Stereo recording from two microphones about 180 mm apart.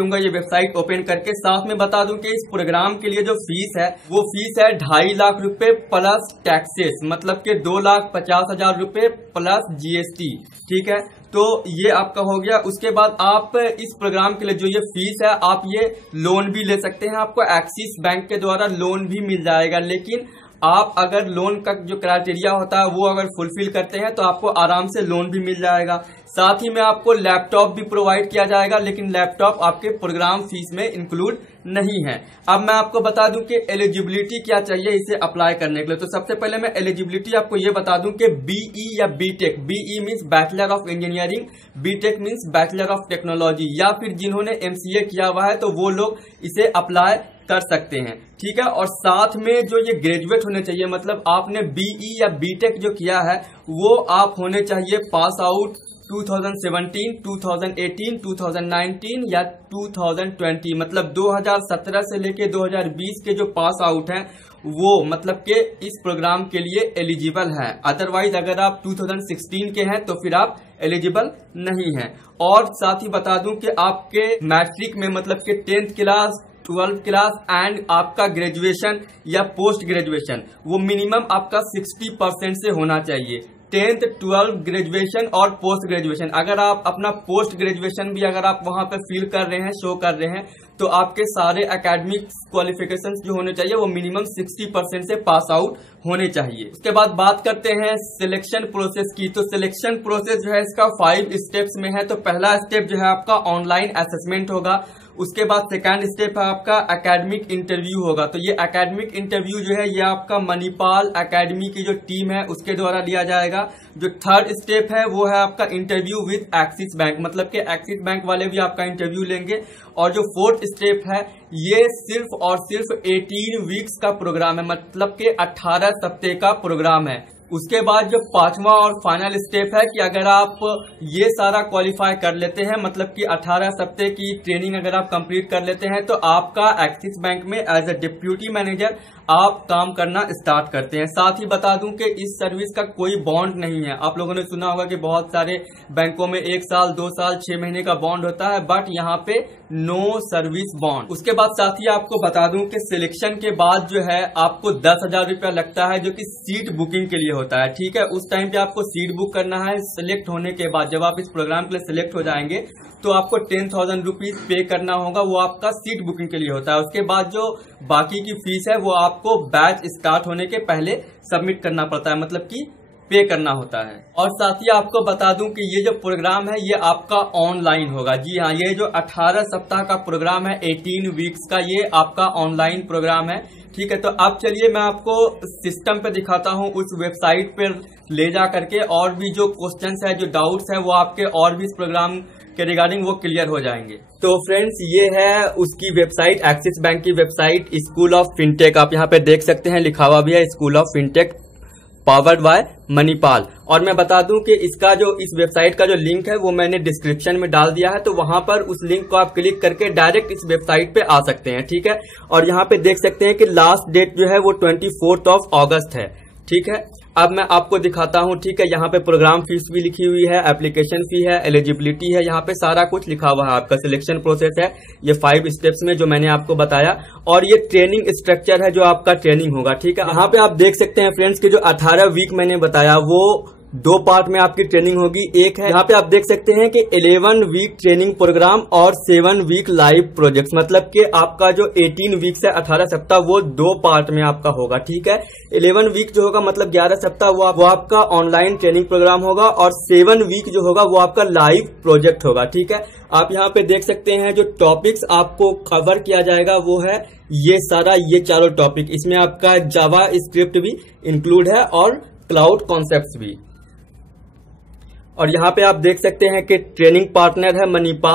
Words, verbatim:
ये website open करके साथ में बता दूं कि इस प्रोग्राम के लिए जो फीस है वो फीस है ढाई लाख रुपए प्लस टैक्सेस, मतलब कि दो लाख पचास हजार रुपए प्लस जीएसटी। ठीक है, तो ये आपका हो गया। उसके बाद आप इस प्रोग्राम के लिए जो ये फीस है आप ये लोन भी ले सकते हैं, आपको एक्सिस बैंक के द्वारा लोन भी मिल जाएगा। लेकिन आप अगर लोन का जो क्राइटेरिया होता है वो अगर फुलफिल करते हैं तो आपको आराम से लोन भी मिल जाएगा। साथ ही में आपको लैपटॉप भी प्रोवाइड किया जाएगा, लेकिन लैपटॉप आपके प्रोग्राम फीस में इंक्लूड नहीं है। अब मैं आपको बता दूं कि एलिजिबिलिटी क्या चाहिए इसे अप्लाई करने के लिए। तो सबसे पहले मैं एलिजिबिलिटी आपको ये बता दूं कि बीई या BTech, be means bachelor of engineering, BTech means bachelor of technology, या फिर जिन्होंने एमसीए किया हुआ है तो वो लोग इसे अप्लाई कर सकते हैं। ठीक है, और साथ में जो ये ग्रेजुएट होने चाहिए, मतलब आपने बीई या बीटेक जो किया है वो आप होने चाहिए पास आउट दो हज़ार सत्रह, दो हज़ार अठारह, दो हज़ार उन्नीस या दो हज़ार बीस, मतलब दो हज़ार सत्रह से लेके दो हज़ार बीस के जो पास आउट हैं वो मतलब के इस प्रोग्राम के लिए एलिजिबल है। अदरवाइज अगर आप दो हज़ार सोलह के हैं तो फिर आप एलिजिबल नहीं हैं। और साथ ही बता दूं कि आपके मैट्रिक में मतलब के tenth class, twelfth class and आपका ग्रेजुएशन या पोस्ट ग्रेजुएशन वो मिनिमम आपका साठ परसेंट से होना चाहिए। टेंथ, ट्वेल्थ, ग्रेजुएशन और पोस्ट ग्रेजुएशन, अगर आप अपना पोस्ट ग्रेजुएशन भी अगर आप वहां पर फिल कर रहे हैं, शो कर रहे हैं, तो आपके सारे एकेडमिक क्वालिफिकेशंस जो होने चाहिए वो मिनिमम साठ परसेंट से पास आउट होने चाहिए। उसके बाद बात करते हैं सिलेक्शन प्रोसेस की। तो सिलेक्शन प्रोसेस जो है इसका फाइव स्टेप्स में है। तो पहला स्टेप जो है आपका ऑनलाइन असेसमेंट होगा। उसके बाद सेकंड स्टेप है आपका एकेडमिक इंटरव्यू होगा। तो ये एकेडमिक इंटरव्यू जो है ये आपका मणिपाल एकेडमी की जो टीम है उसके द्वारा लिया जाएगा। जो थर्ड स्टेप है वो है आपका इंटरव्यू विद एक्सिस बैंक, मतलब कि एक्सिस बैंक वाले भी आपका इंटरव्यू लेंगे। और जो फोर्थ स्टेप है ये सिर्फ और सिर्फ अठारह वीक्स का प्रोग्राम है, मतलब कि अठारह सप्ताह का प्रोग्राम है। उसके बाद जो पांचवा और फाइनल स्टेप है कि अगर आप ये सारा क्वालिफाई कर लेते हैं, मतलब कि अठारह सप्ताह की ट्रेनिंग अगर आप कंप्लीट कर लेते हैं तो आपका एक्सिस बैंक में एज ए डिप्यूटी मैनेजर आप काम करना स्टार्ट करते हैं। साथ ही बता दूं कि इस सर्विस का कोई बॉन्ड नहीं है। आप लोगों ने सुना होगा कि बहुत सारे बैंकों में एक साल, दो साल, छह महीने का बॉन्ड होता है, बट यहाँ पे नो सर्विस बॉन्ड। उसके बाद साथ ही आपको बता दूं कि सिलेक्शन के बाद जो है आपको दस हजार रुपया लगता है जो कि सीट बुकिंग के लिए होता है। ठीक है, उस टाइम पे आपको सीट बुक करना है। सिलेक्ट होने के बाद जब आप इस प्रोग्राम के लिए सिलेक्ट हो जाएंगे तो आपको टेन थाउजेंड रुपीज पे करना होगा, वो आपका सीट बुकिंग के लिए होता है। उसके बाद जो बाकी की फीस है वो आपको बैच स्टार्ट होने के पहले सबमिट करना पड़ता है, मतलब कि पे करना होता है। और साथ ही आपको बता दूं कि ये जो प्रोग्राम है ये आपका ऑनलाइन होगा। जी हाँ, ये जो अठारह सप्ताह का प्रोग्राम है, अठारह वीक्स का, ये आपका ऑनलाइन प्रोग्राम है। ठीक है, तो अब चलिए मैं आपको सिस्टम पे दिखाता हूँ, उस वेबसाइट पर ले जा करके, और भी जो क्वेश्चंस है, जो डाउट्स है वो आपके और भी इस प्रोग्राम के रिगार्डिंग वो क्लियर हो जाएंगे। तो फ्रेंड्स ये है उसकी वेबसाइट, एक्सिस बैंक की वेबसाइट, स्कूल ऑफ फिनटेक। आप यहाँ पे देख सकते हैं लिखा हुआ भी है school of fintech powered by Manipal. और मैं बता दूं कि इसका जो इस वेबसाइट का जो लिंक है वो मैंने डिस्क्रिप्शन में डाल दिया है, तो वहां पर उस लिंक को आप क्लिक करके डायरेक्ट इस वेबसाइट पे आ सकते हैं। ठीक है, और यहाँ पे देख सकते हैं कि लास्ट डेट जो है वो ट्वेंटी फोर्थ ऑफ अगस्त है। ठीक है, अब मैं आपको दिखाता हूँ। ठीक है, यहाँ पे प्रोग्राम फीस भी लिखी हुई है, एप्लीकेशन फी है, एलिजिबिलिटी है, यहाँ पे सारा कुछ लिखा हुआ है। आपका सिलेक्शन प्रोसेस है ये फाइव स्टेप्स में जो मैंने आपको बताया, और ये ट्रेनिंग स्ट्रक्चर है जो आपका ट्रेनिंग होगा। ठीक है, यहाँ पे आप देख सकते हैं फ्रेंड्स कि जो अठारह वीक मैंने बताया वो दो पार्ट में आपकी ट्रेनिंग होगी। एक है यहाँ पे आप देख सकते हैं कि इलेवन वीक ट्रेनिंग प्रोग्राम और सेवन वीक लाइव प्रोजेक्ट्स, मतलब कि आपका जो अठारह वीक है, अठारह सप्ताह, वो दो पार्ट में आपका होगा। ठीक है, इलेवन वीक जो होगा मतलब ग्यारह सप्ताह वो, आप, वो आपका ऑनलाइन ट्रेनिंग प्रोग्राम होगा, और सेवन वीक जो होगा वो आपका लाइव प्रोजेक्ट होगा। ठीक है, आप यहाँ पे देख सकते हैं जो टॉपिक्स आपको कवर किया जाएगा वो है ये सारा, ये चारों टॉपिक। इसमें आपका जावा स्क्रिप्ट भी इंक्लूड है और क्लाउड कॉन्सेप्ट्स भी। और यहाँ पे आप देख सकते हैं कि ट्रेनिंग पार्टनर है मणिपाल।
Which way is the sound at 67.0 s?
Centre (ahead or behind).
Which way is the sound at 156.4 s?
Centre (ahead or behind).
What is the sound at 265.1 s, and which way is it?
Speech, 10° right (ahead or behind).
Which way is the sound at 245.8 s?
20° right (ahead or behind).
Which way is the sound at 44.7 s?
Centre (ahead or behind).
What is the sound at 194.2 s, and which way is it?
A man's voice, 15° right (ahead or behind).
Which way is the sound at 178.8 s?
Centre (ahead or behind).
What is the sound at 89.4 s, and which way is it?
Speech, centre (ahead or behind).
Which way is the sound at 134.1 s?
Centre (ahead or behind).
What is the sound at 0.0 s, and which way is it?
A man's voice, centre (ahead or behind).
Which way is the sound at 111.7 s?
5° right (ahead or behind).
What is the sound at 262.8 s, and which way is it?
Speech, 10° right (ahead or behind).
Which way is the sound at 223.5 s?
Centre (ahead or behind).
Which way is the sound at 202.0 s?
Centre (ahead or behind).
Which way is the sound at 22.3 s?
Centre (ahead or behind).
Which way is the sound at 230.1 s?
20° right (ahead or behind).